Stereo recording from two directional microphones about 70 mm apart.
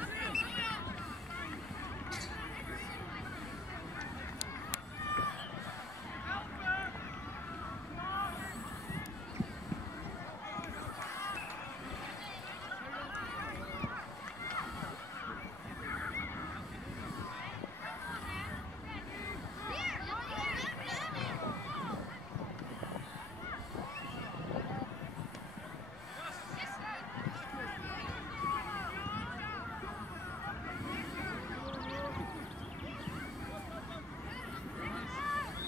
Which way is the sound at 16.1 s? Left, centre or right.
Left.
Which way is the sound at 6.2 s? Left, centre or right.
Left.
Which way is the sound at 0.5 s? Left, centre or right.
Centre.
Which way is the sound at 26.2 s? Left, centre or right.
Centre.